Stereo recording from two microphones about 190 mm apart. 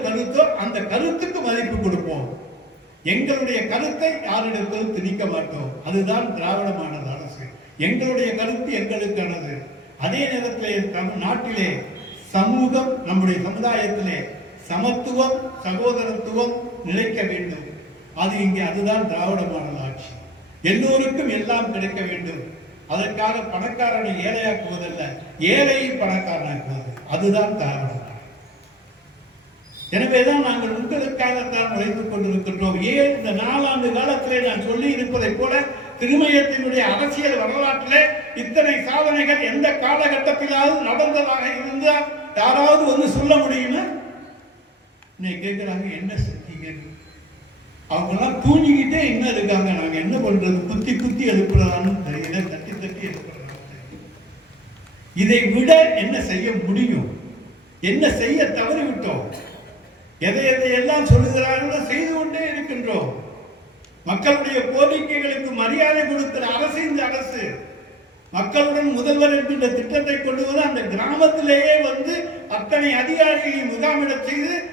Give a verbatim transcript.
கருத்தோ அந்த கருத்துக்கு மதிப்பு கொடுப்போம். எங்களுடைய கருத்தை யாரிடத்திலும் திணிக்க மாட்டோம். அதுதான் திராவிடமானது அரசு. எங்களுடைய கருத்து எங்களுக்கானது. அதே நேரத்தில் நாட்டிலே சமூகம், நம்முடைய சமுதாயத்திலே சமத்துவம், சகோதரத்துவம் நிலைக்க வேண்டும். அது இங்கே அதுதான் திராவிடமானது ஆட்சி. எல்லோருக்கும் எல்லாம் கிடைக்க வேண்டும். அதற்காக பணக்காரனை ஏழையாக்குவதல்ல, ஏழையை பணக்காரனாக்குவது. அதுதான் திராவிடம். எனவேதான் நாங்கள் உங்களுக்காகத்தான் உழைத்துக் கொண்டிருக்கின்றோம். ஏன் இந்த நாலாண்டு காலத்திலே நான் சொல்லி இருப்பதை போல திருமயத்தினுடைய அரசியல் வரலாற்றிலே இத்தனை சாதனைகள் எந்த காலகட்டத்திலாவது நடந்ததாக இருந்தால் யாராவது வந்து சொல்ல முடியுமா? நீ கேட்கிறாங்க, என்ன செஞ்சீங்க? அவங்க எல்லாம் தூங்கிக்கிட்டே என்ன இருக்காங்க. நாங்க என்ன பண்றது? குத்தி குத்தி எழுப்புறதான்னு தெரியல, தட்டி தட்டி எழுப்புறதான்னு. இதை விட என்ன செய்ய முடியும்? என்ன செய்ய தவறிவிட்டோம்? எதை எதை எல்லாம் சொல்லுகிறார்கள் செய்து கொண்டே இருக்கின்றோம். மக்களுடைய கோரிக்கைகளுக்கு மரியாதை கொடுக்கிற அரசு இந்த அரசு. மக்களுடன் முதல்வர் என்கின்ற திட்டத்தை கொண்டு வந்து அந்த கிராமத்திலேயே வந்து அத்தனை அதிகாரிகளை முகாமிட செய்து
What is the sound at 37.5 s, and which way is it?
A man's voice, 40° right (ahead or behind).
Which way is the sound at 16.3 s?
40° right (ahead or behind).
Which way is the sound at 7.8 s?
40° right (ahead or behind).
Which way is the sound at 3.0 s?
40° right (ahead or behind).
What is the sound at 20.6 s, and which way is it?
A man's voice, 40° right (ahead or behind).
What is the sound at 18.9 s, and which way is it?
A man's voice, 40° right (ahead or behind).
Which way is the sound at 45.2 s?
40° right (ahead or behind).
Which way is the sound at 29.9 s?
40° right (ahead or behind).